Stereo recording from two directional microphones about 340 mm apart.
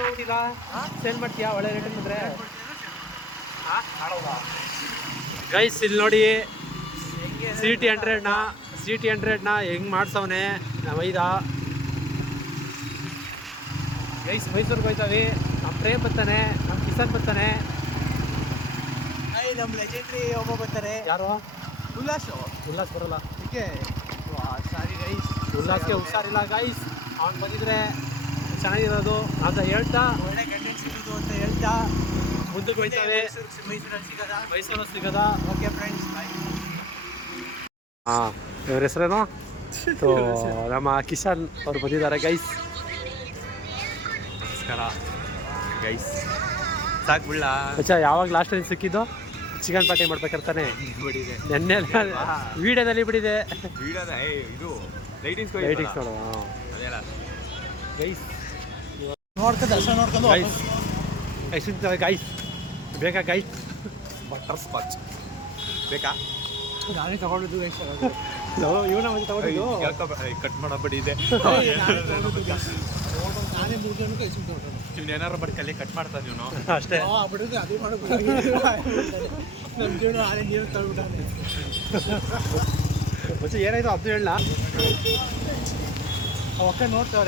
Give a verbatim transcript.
Sale ಮಾಡ್ತೀಯಾ ಒಳ್ಳೆ rate ಬಂದರೆ? ಗೈಸ್ ಇಲ್ಲಿ ನೋಡಿ ಸಿ ಟಿ ಹಂಡ್ರೆಡ್ನ ಸಿ ಟಿ ಹಂಡ್ರೆಡ್ನ ಹೆಂಗೆ ಮಾಡ್ಸವನೆ ವೈದ. ಗೈಸ್ ಮೈಸೂರಿಗೆ ಹೋಯ್ತಾವೆ. ನಮ್ಮ ಪ್ರೇಮ್ ಬರ್ತಾನೆ, ನಮ್ಮ ಕಿಸನ್ ಬರ್ತಾನೆ, ನಮ್ಮ ಲೆಜೆಂಡ್ರಿ ಒಬ್ಬ ಬರ್ತಾರೆ. ಯಾರು? ಉಲ್ಲಾಸ್. ಉಲ್ಲಾಸ್ ಬರೋಲ್ಲ. ಓಕೆ ಸಾರಿ ಗೈಸ್, ಉಲ್ಲಾಸ್ಗೆ ಹುಷಾರಿಲ್ಲ ಗೈಸ್. ಅವ್ನು ಬಂದಿದ್ರೆ ಚೆನ್ನಾಗಿರೋದು ಅಂತ ಹೇಳ್ತಾ ಒಳ್ಳೆ ಕಂಟೆಂಟ್ಸ್ ಇರೋದು ಅಂತ ಹೇಳ್ತಾ ಮುಂದಕ್ಕೆ ಹೋಯ್ತಾವೆ. ಮೈಸೂರಲ್ಲಿ ಸಿಗದ ಮೈಸೂರಲ್ಲಿ ಸಿಗದ ಓಕೆ ಫ್ರೆಂಡ್ಸ್ ಬಾಯ್. ಹಾಂ ಇವ್ರ ಹೆಸರೇನು? ನಮ್ಮ ಕಿಶನ್ ಅವ್ರು ಬಂದಿದ್ದಾರೆ ಗೈಸ್. ನಮಸ್ಕಾರ ಗೈಸ್. ಸಾಕು ಬಿಡ್ಲ ಅಚ್ಚಾ. ಯಾವಾಗ ಲಾಸ್ಟ್ ಟೈಮ್ ಸಿಕ್ಕಿದ್ದು? ಚಿಕನ್ ಪಾರ್ಟಿ ಮಾಡ್ಬೇಕಾರ್ತಾನೆ ನೆನ್ನೆ ವಿಡಿಯೋದಲ್ಲಿ ಬಿಡಿದೆ. ಲೈಟಿಂಗ್ಸ್ ಲೈಟಿಂಗ್ಸ್ ನೋಡುವ ಗೈಸ್. ನೋಡ್ಕೊಂಡು ದರ್ಶನ ನೋಡ್ಕೊಂಡು ಗೈಸ್ ಐಸ್ ಗೈಸ್ ಬೇಕಾ ಗೈಸ್? ಬಟರ್ ಸ್ಕಾಚ್ ಬೇಕಾ? ನಾನೇ ತಗೊಂಡಿದ್ದು ಗೈಸ್. ಇವನ ಮತ್ತೆ ತಗೊಂಡಿದ್ದು ಕಟ್ ಮಾಡಬೇಡಿ ಇದೆ. ನಾನೇ ಮೂರು ಜನಕ್ಕೆ ಐಸ್ ತಗೊಂಡು ಇವ್ನು ಏನಾರು ಬಟ್ ಕಲ್ಲಿ ಕಟ್ ಮಾಡ್ತಾನೆ ಇವನು ಅಷ್ಟೇ. ಬಿಡಿದ್ರೆ ಅದೇ ಮಾಡಬೇಕು. ನಮ್ಮ ಜೀವನ ಆನೆ ನೀರು ತಳ್ಬಿಟ್ಟಾನೆ. ಮತ್ತೆ ಏನಾಯ್ತು ಅದು ಹೇಳ. ಅಕ್ಕ ನೋಡ್ತಾವ್ರೆ.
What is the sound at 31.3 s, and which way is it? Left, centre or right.
Speech, centre.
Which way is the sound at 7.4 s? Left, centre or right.
Centre.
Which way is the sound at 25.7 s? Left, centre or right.
Centre.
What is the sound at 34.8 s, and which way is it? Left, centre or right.
Speech, centre.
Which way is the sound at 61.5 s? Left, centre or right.
Centre.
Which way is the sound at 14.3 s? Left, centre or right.
Centre.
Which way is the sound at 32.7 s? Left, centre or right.
Left.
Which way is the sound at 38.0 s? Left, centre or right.
Centre.